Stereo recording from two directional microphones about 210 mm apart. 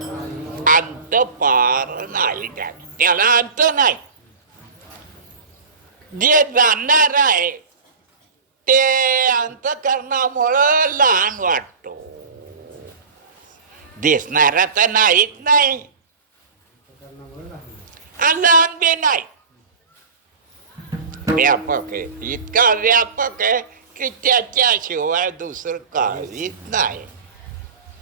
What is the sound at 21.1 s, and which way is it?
A man's voice, 40° right (ahead or behind).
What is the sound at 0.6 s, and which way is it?
Speech, 40° right (ahead or behind).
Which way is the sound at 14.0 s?
40° right (ahead or behind).